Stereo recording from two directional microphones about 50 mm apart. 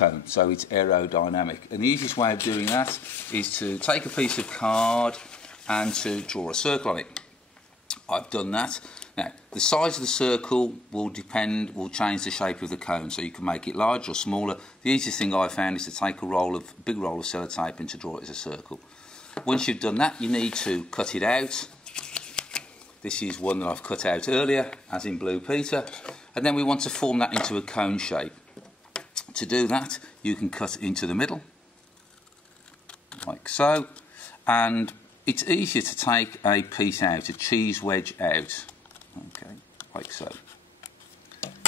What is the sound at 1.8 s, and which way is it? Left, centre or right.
Speech, left.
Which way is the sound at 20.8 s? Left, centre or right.
Centre.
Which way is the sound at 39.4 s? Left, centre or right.
Left.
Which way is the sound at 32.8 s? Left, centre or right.
Left.